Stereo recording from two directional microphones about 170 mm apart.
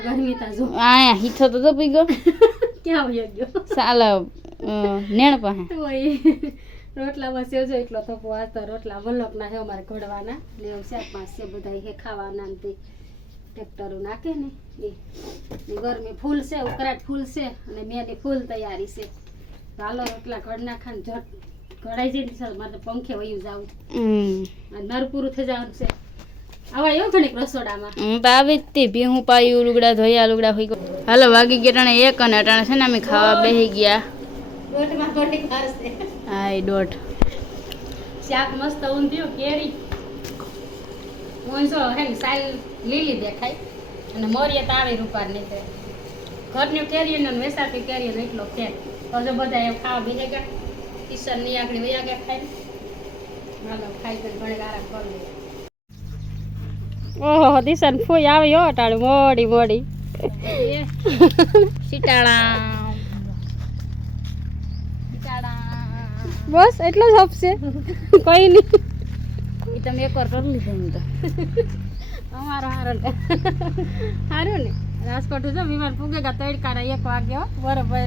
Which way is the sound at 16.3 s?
Centre (ahead or behind).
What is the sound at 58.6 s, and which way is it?
Speech, 5° right (ahead or behind).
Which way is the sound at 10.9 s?
Centre (ahead or behind).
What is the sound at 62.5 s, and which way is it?
Cat, 70° left (ahead or behind).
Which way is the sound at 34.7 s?
45° left (ahead or behind).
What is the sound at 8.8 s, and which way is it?
A woman's voice, 15° right (ahead or behind).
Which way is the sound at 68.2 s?
40° right (ahead or behind).